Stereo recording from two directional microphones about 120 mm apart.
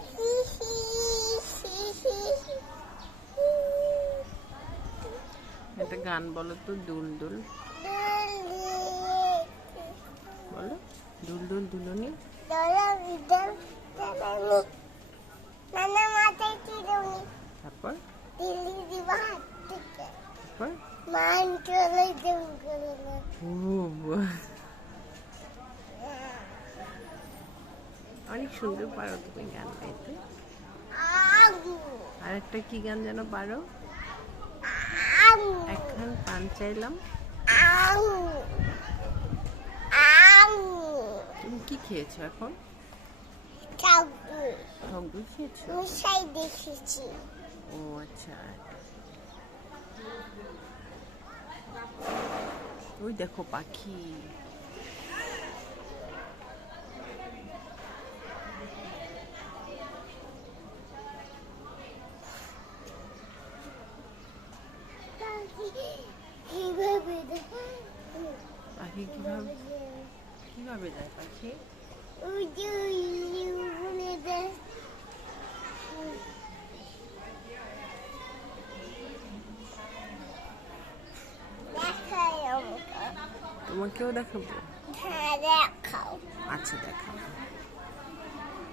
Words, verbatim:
একটা গান বলো তো, দুল দুল বলো, দুল দুল দুলনি তারপর অনেক সুন্দর পারো তুমি গান গাইতে। আর একটা কি গান যেন পারো, এখন পান চাইলাম। তুমি কি খেয়েছো এখন? টকদই খেয়েছো? মিঠাই দেখেছি। ও আচ্ছা, ওই দেখো পাখি। পাখি কিভাবে কিভাবে যায় পাখি? তোমাকেও দেখাবো? হ্যাঁ দেখাও। আচ্ছা দেখাও।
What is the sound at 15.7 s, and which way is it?
Cat, 15° left (ahead or behind).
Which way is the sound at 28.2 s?
Centre (ahead or behind).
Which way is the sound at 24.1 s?
15° left (ahead or behind).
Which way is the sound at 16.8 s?
25° left (ahead or behind).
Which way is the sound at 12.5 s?
25° left (ahead or behind).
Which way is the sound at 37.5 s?
20° left (ahead or behind).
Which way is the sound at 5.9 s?
10° left (ahead or behind).